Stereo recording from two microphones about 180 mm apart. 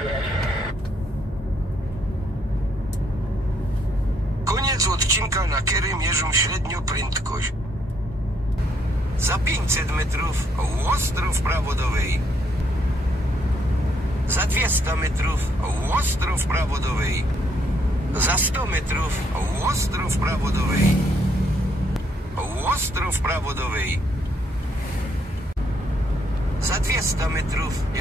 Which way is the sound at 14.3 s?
10° right (ahead or behind).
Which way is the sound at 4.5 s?
20° right (ahead or behind).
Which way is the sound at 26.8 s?
15° right (ahead or behind).